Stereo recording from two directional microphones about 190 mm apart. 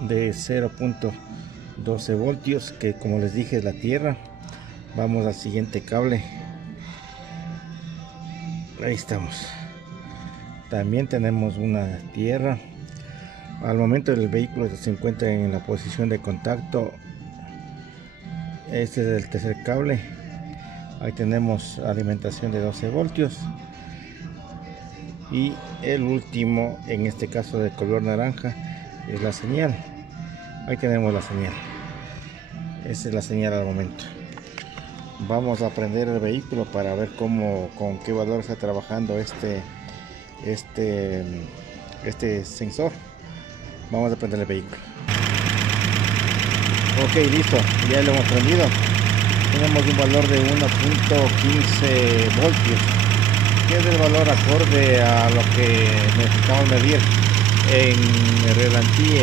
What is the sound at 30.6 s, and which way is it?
Speech, 15° right (ahead or behind).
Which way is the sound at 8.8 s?
20° right (ahead or behind).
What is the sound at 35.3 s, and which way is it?
Speech, 20° right (ahead or behind).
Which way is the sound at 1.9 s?
20° right (ahead or behind).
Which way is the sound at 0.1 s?
20° right (ahead or behind).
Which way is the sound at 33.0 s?
20° right (ahead or behind).